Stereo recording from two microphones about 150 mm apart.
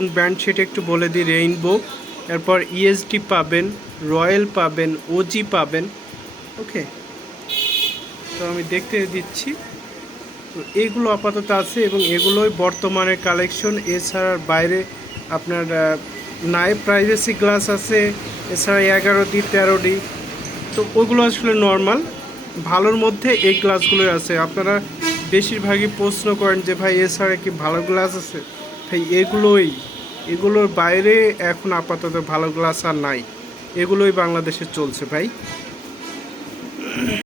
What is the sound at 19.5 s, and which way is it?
Speech, 20° left (ahead or behind).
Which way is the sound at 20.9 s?
5° left (ahead or behind).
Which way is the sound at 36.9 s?
5° left (ahead or behind).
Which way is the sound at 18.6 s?
10° left (ahead or behind).